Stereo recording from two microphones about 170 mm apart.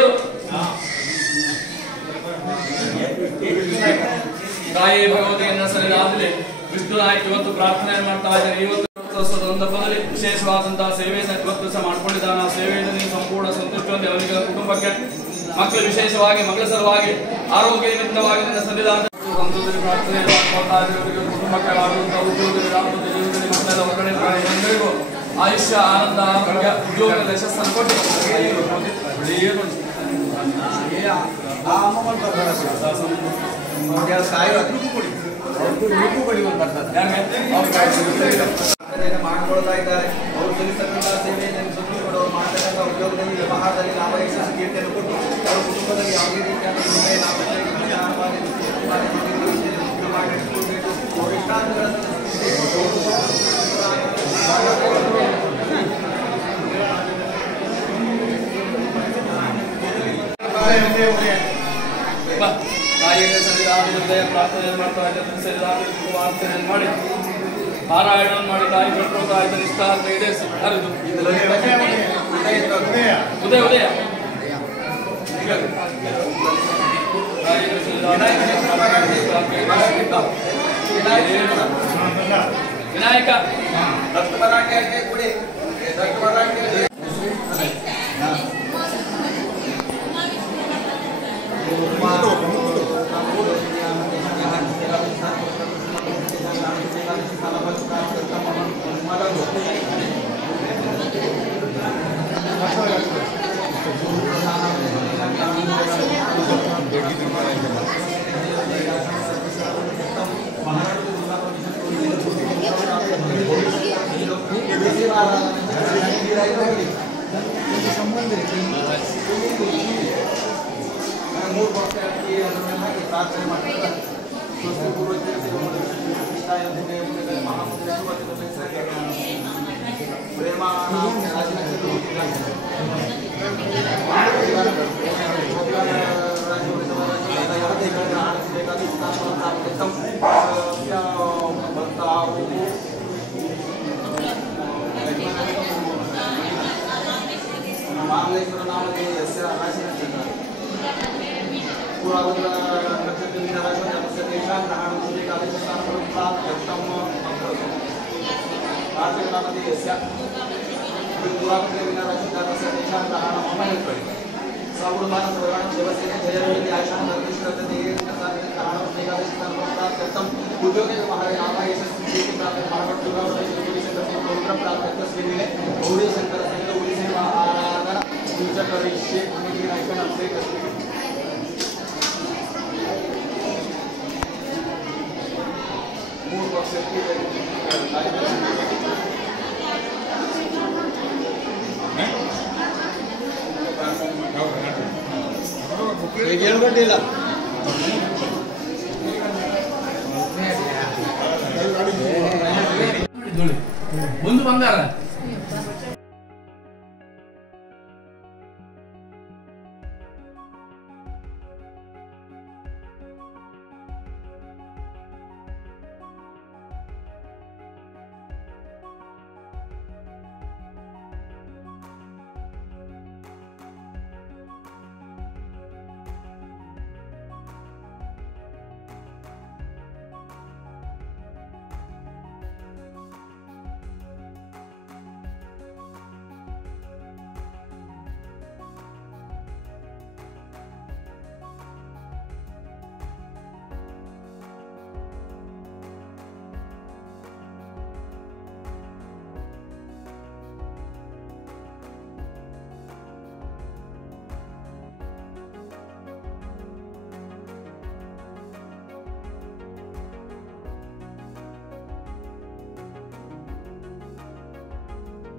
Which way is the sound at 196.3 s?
45° left (ahead or behind).